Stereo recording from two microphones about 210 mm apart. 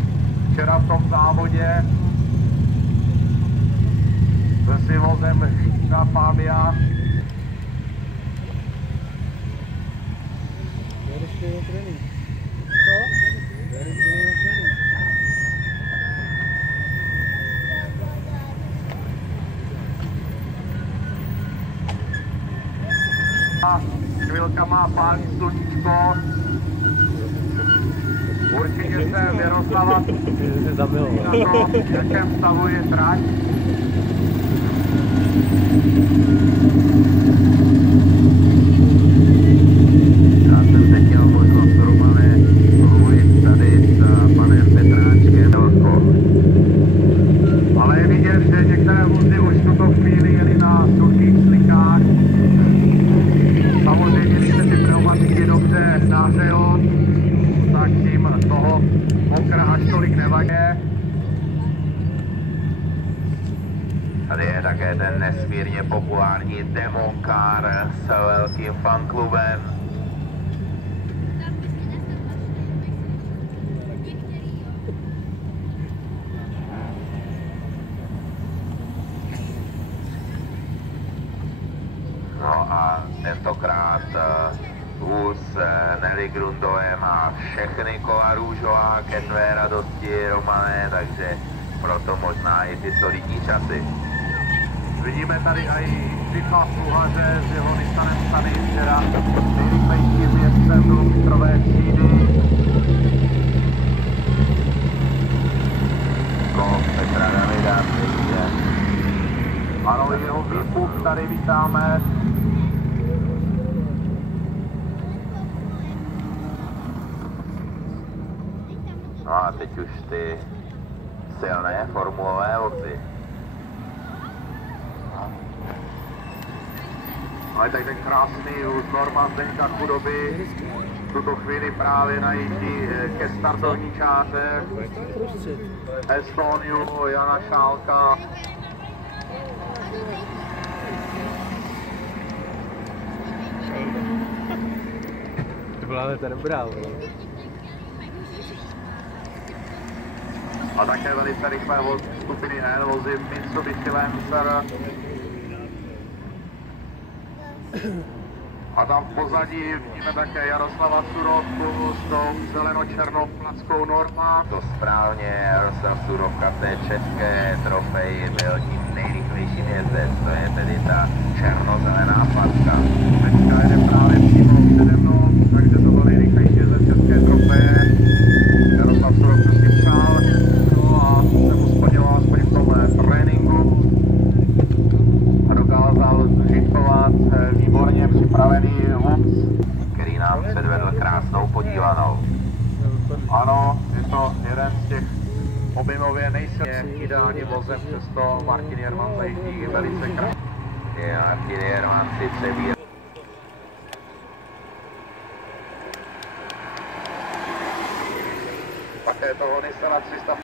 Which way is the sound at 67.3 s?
50° left (ahead or behind).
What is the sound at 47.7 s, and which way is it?
Vehicle, 50° left (ahead or behind).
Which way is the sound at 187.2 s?
45° left (ahead or behind).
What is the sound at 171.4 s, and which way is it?
Speech, 50° left (ahead or behind).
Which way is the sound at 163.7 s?
50° left (ahead or behind).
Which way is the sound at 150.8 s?
40° left (ahead or behind).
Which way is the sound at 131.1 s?
45° left (ahead or behind).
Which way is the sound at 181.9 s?
45° left (ahead or behind).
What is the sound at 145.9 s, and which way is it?
Vehicle, 10° right (ahead or behind).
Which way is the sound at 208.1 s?
45° left (ahead or behind).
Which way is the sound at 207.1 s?
5° right (ahead or behind).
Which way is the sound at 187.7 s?
25° left (ahead or behind).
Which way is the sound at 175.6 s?
50° left (ahead or behind).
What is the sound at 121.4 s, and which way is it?
Speech, 35° left (ahead or behind).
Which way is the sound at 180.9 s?
50° left (ahead or behind).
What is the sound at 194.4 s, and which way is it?
Speech, 40° left (ahead or behind).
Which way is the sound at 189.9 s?
45° left (ahead or behind).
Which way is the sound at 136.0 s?
40° left (ahead or behind).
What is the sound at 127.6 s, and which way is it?
Speech, 45° left (ahead or behind).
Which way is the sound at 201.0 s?
55° left (ahead or behind).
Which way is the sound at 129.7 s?
40° left (ahead or behind).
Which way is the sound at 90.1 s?
50° left (ahead or behind).